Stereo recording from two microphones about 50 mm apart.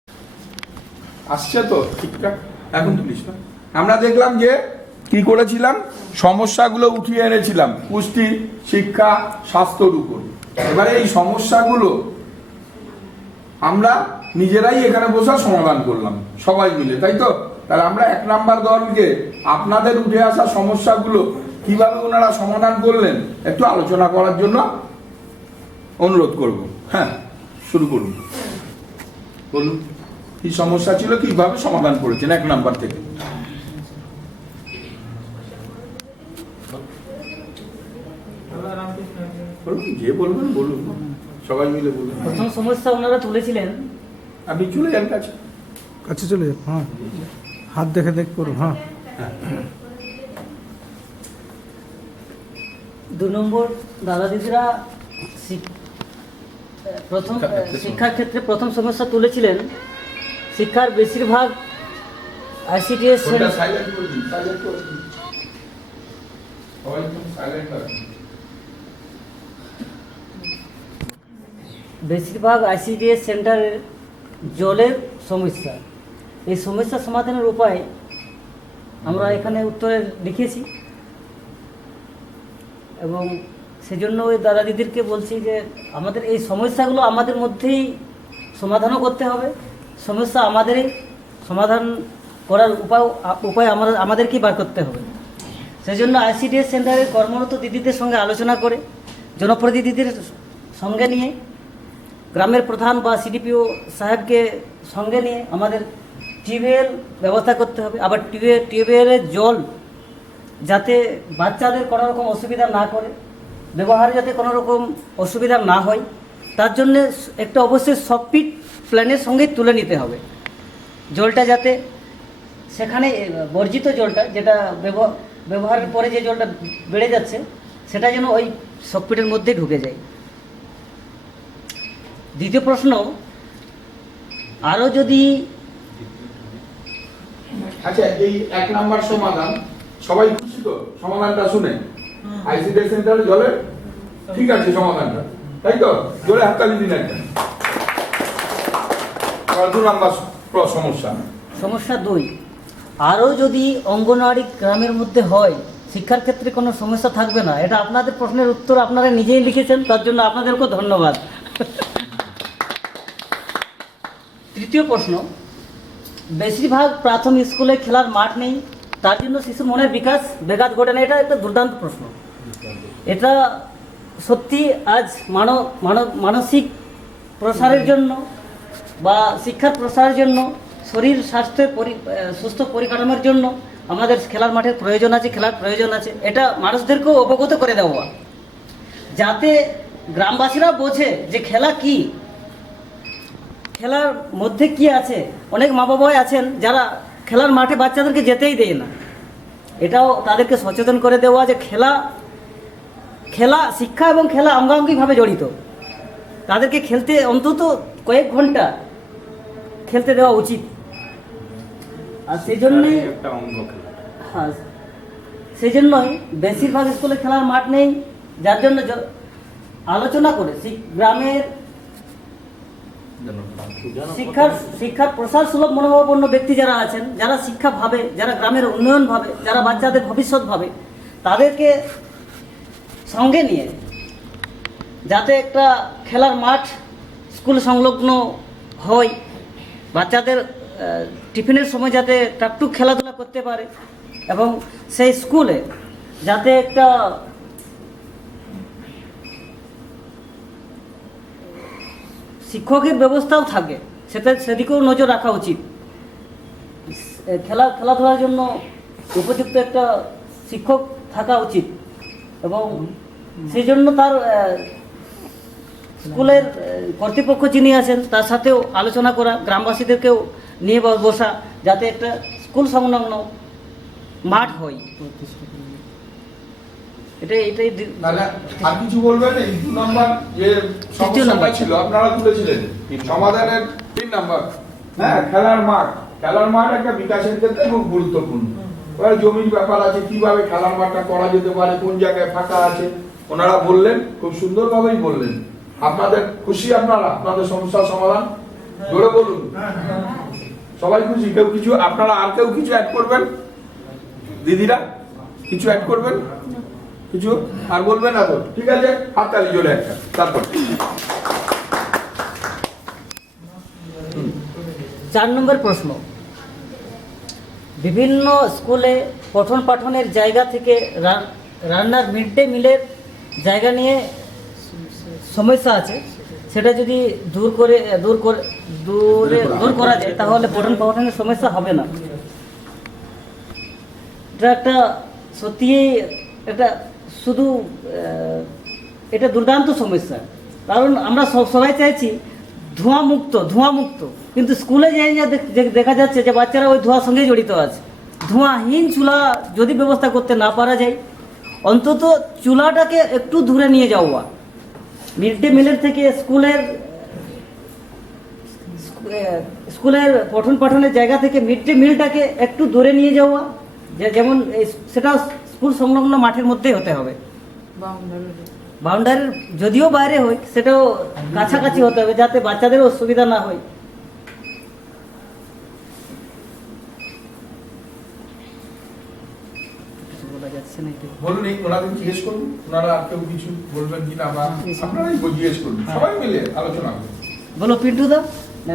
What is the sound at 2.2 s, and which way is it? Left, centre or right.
A man's voice, left.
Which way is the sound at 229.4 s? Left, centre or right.
Left.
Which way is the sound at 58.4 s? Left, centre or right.
Left.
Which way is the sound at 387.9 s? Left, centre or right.
Right.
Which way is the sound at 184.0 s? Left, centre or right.
Centre.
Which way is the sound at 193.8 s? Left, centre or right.
Centre.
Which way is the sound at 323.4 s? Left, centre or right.
Left.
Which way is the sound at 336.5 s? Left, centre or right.
Centre.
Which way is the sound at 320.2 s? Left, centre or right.
Left.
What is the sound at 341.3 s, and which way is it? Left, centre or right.
Speech, centre.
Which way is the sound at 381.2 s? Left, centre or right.
Left.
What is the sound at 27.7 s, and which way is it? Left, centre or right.
Speech, right.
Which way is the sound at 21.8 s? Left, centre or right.
Right.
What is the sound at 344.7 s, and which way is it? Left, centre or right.
A man's voice, left.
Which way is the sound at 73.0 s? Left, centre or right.
Centre.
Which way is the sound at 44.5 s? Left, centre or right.
Right.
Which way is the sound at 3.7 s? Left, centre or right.
Left.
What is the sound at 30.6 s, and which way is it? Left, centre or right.
Speech, right.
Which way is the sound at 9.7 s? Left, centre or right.
Right.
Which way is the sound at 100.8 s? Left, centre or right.
Centre.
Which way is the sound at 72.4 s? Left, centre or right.
Left.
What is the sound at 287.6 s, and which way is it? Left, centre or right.
A man's voice, centre.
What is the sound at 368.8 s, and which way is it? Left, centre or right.
Speech, centre.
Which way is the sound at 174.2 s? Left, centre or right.
Left.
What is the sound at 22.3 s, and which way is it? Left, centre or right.
A man's voice, right.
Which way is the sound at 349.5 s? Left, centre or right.
Centre.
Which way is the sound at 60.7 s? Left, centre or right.
Left.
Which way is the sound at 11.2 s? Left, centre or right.
Right.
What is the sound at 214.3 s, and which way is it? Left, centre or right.
Speech, right.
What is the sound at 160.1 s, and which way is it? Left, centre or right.
Speech, left.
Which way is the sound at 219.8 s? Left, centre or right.
Left.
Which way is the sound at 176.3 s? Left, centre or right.
Left.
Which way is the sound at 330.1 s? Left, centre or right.
Centre.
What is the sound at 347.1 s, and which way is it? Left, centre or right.
Speech, left.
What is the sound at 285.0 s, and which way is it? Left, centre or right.
A man's voice, centre.